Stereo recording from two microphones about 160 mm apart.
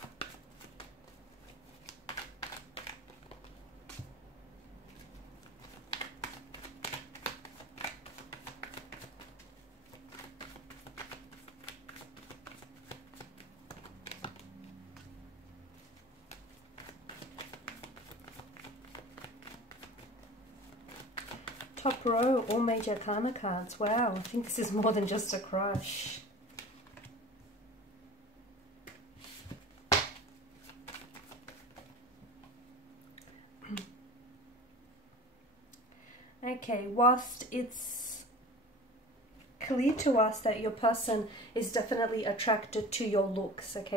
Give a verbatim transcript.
Top row, all major arcana cards. Wow, I think this is more than just a crush. Okay, whilst it's clear to us that your person is definitely attracted to your looks, okay?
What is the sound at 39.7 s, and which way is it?
A woman's voice, 45° left (ahead or behind).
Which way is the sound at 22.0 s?
45° left (ahead or behind).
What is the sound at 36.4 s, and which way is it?
A woman's voice, 55° left (ahead or behind).